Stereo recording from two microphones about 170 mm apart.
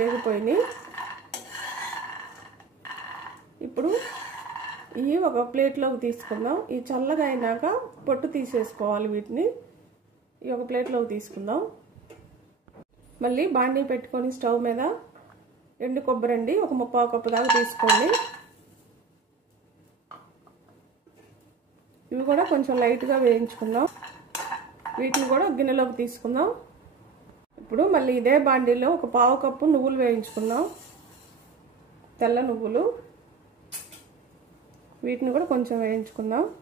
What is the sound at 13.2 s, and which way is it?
Speech, 55° right (ahead or behind).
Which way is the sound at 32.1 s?
65° right (ahead or behind).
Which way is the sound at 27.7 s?
60° right (ahead or behind).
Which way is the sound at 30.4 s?
40° right (ahead or behind).